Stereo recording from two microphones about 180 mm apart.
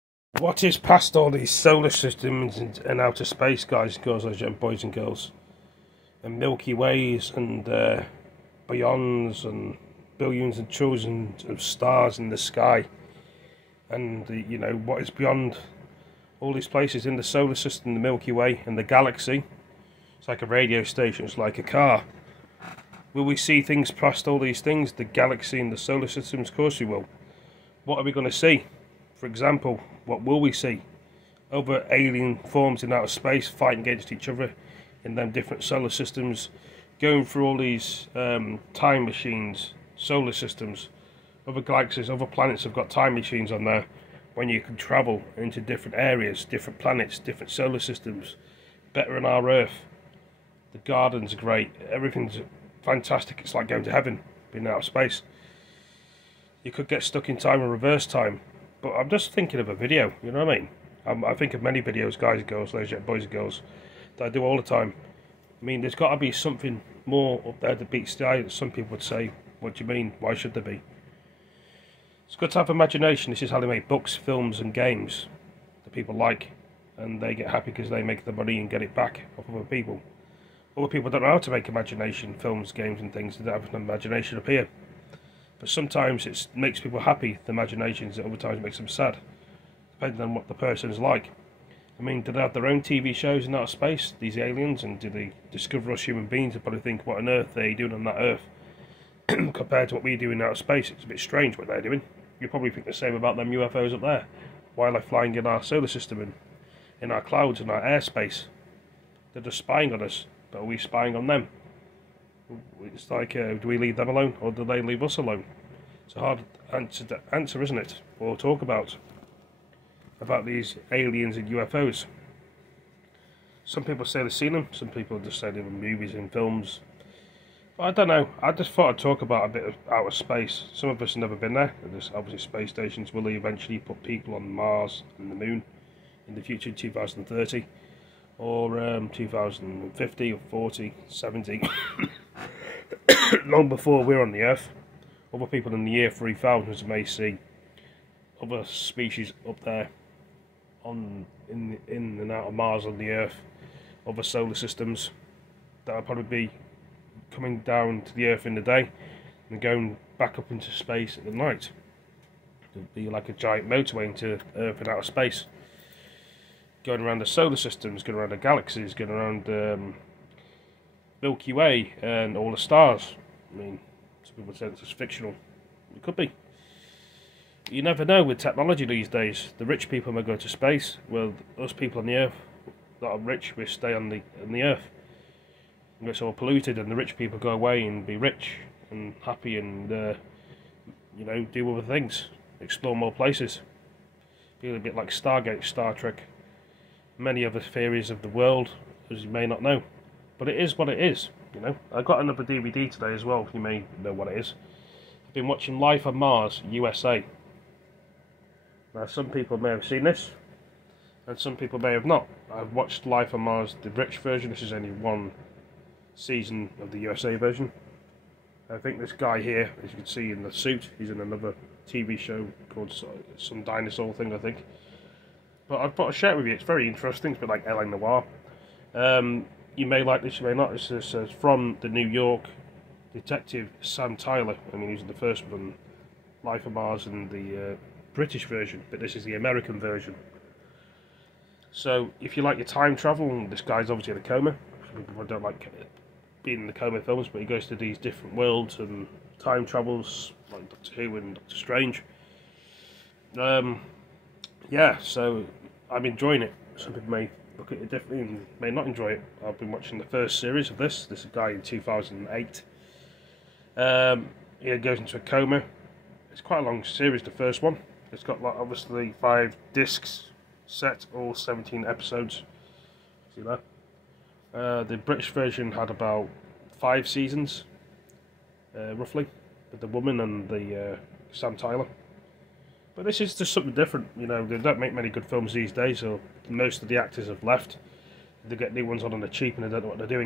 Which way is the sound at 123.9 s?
10° left (ahead or behind).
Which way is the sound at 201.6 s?
10° left (ahead or behind).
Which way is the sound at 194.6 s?
Centre (ahead or behind).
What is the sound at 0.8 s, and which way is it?
Speech, 20° left (ahead or behind).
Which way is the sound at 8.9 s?
Centre (ahead or behind).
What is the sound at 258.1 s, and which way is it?
Speech, 5° left (ahead or behind).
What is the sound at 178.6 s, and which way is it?
Speech, centre (ahead or behind).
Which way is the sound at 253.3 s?
Centre (ahead or behind).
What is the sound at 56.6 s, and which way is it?
Speech, centre (ahead or behind).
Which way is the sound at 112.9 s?
Centre (ahead or behind).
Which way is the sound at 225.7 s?
Centre (ahead or behind).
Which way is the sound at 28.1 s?
Centre (ahead or behind).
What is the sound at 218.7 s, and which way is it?
Speech, 15° right (ahead or behind).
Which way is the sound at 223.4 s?
Centre (ahead or behind).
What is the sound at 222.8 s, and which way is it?
A man's voice, 10° left (ahead or behind).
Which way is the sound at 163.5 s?
5° left (ahead or behind).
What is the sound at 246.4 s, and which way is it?
Speech, centre (ahead or behind).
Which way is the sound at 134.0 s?
Centre (ahead or behind).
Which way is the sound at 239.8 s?
15° right (ahead or behind).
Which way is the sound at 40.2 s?
Centre (ahead or behind).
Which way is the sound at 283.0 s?
Centre (ahead or behind).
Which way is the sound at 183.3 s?
Centre (ahead or behind).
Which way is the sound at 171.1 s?
5° left (ahead or behind).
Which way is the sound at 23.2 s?
Centre (ahead or behind).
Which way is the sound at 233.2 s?
Centre (ahead or behind).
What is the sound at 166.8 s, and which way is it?
Speech, centre (ahead or behind).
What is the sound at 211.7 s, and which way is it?
Speech, 5° left (ahead or behind).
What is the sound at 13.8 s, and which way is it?
Speech, centre (ahead or behind).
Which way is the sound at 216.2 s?
Centre (ahead or behind).